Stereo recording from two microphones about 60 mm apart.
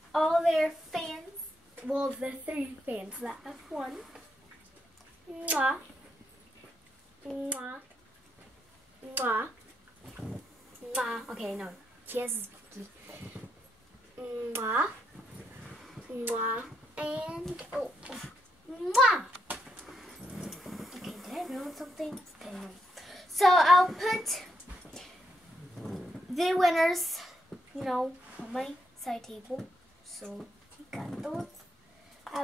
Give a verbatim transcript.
all their fans, well, the three fans that have won. Mwah. Mwah. Mwah. Mwah. Okay, no. Yes. Mwah. Mwah. And, oh. Mwah. Okay, did I ruin something? Okay, no. So I'll put the winners, you know, on my side table. So you got those.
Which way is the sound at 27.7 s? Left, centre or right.
Centre.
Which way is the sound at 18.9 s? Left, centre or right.
Centre.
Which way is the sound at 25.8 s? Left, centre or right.
Centre.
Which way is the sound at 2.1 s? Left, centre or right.
Right.